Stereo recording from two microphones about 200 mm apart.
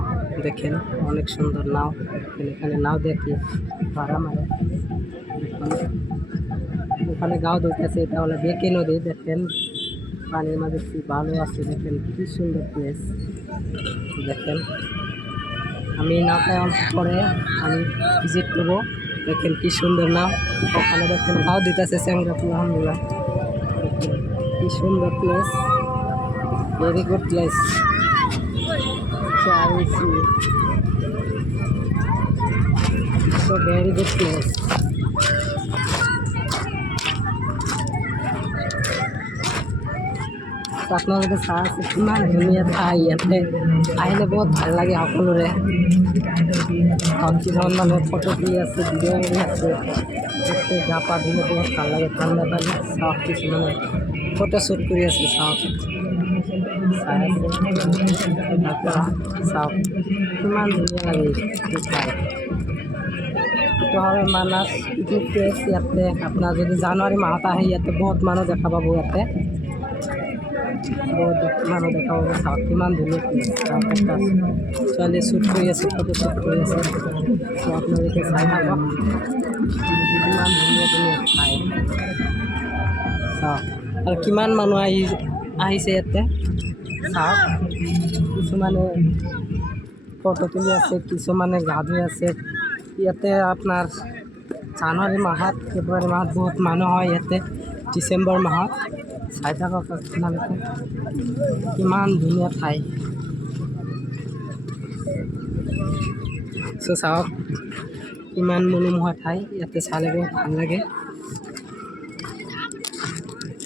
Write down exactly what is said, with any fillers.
দেখেন অনেক সুন্দর নাও, এখানে নাও দেখি ভাড়া মানে ওখানে গাও দেখতেছে, এটা হলো বেঁকে নদী। দেখেন পানির মাঝে কি ভালো আছে, দেখেন কি সুন্দর প্লেস। দেখেন আমি নাওটা অন করে আমি ভিজিট করবো। দেখেন কি সুন্দর নাও, ওখানে দেখেন গাও দিতেছে সিঙ্গাপুর আলহামদুলিল্লাহ, কি সুন্দর place, very good place. So very good place. আপনার কাছে সারা কিমান ধুনীয়া ঠাই, ইয়াতে আহিলে বহুত ভাল লাগে সকলোৰে। কিছুমান মানুহে ফটো তুলি আছে, ভিডিঅ' কৰি আছে, গা পা ধুলে বহুত ভাল লাগে, ঠাণ্ডা পানী চাওক, কিছুমানে ফটো শ্বুট কৰি আছে চাওক, চাই আছে চাওক কিমান ধুনীয়া লাগে ঠাই। এইটো হয় মানাস পিকনিক প্লেচ। ইয়াতে আপোনাৰ যদি জানুৱাৰী মাহত আহে ইয়াতে বহুত মানুহ দেখা পাব, ইয়াতে বহুত মানুহ দেখা পাব। চাওক কিমান ধুনীয়া প্লেচ, চাওক একটা ছোৱালীয়ে শ্বুট কৰি আছে, ফটো শ্বুট কৰি আছে, তো আপোনালোকে চাই থাকক কিমান ধুনীয়া ধুনীয়া ঠাই। চাওক আৰু কিমান মানুহ আহি আহিছে ইয়াতে চাওক, কিছুমানে ফটো তুলি আছে, কিছুমানে গা ধুই আছে। ইয়াতে আপোনাৰ জানুৱাৰী মাহত ফেব্ৰুৱাৰী মাহত বহুত মানুহ হয়, ইয়াতে ডিচেম্বৰ মাহত। চাই থাকক আপোনালোকে কিমান ধুনীয়া ঠাই। চ' চাওক কিমান মনোমোহা ঠাই, ইয়াতে চালে বহুত ভাল লাগে।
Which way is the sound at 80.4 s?
60° right (ahead or behind).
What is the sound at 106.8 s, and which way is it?
Speech, 10° right (ahead or behind).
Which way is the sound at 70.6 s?
55° right (ahead or behind).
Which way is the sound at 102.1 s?
30° right (ahead or behind).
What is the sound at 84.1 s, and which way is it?
Speech, 5° left (ahead or behind).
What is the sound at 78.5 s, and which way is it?
Speech, 60° right (ahead or behind).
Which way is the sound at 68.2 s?
Centre (ahead or behind).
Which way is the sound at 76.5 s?
25° right (ahead or behind).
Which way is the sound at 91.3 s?
5° right (ahead or behind).